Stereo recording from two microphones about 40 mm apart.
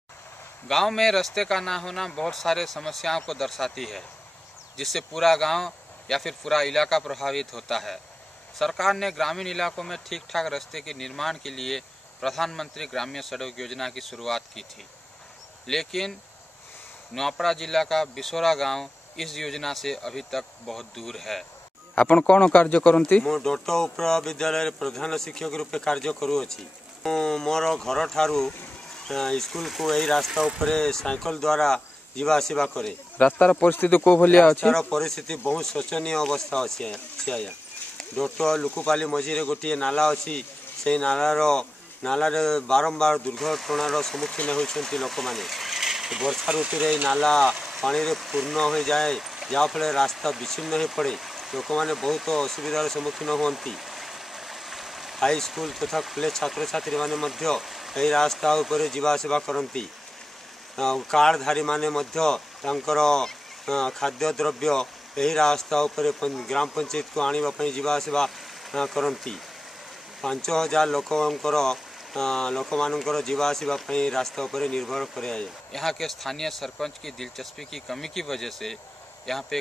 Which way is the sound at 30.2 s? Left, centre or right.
Centre.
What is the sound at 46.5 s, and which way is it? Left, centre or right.
Speech, right.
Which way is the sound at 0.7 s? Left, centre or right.
Centre.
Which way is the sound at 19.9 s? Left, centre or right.
Centre.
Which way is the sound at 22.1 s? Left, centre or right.
Left.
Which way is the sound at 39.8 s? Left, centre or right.
Left.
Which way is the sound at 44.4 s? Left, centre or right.
Left.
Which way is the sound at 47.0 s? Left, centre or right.
Centre.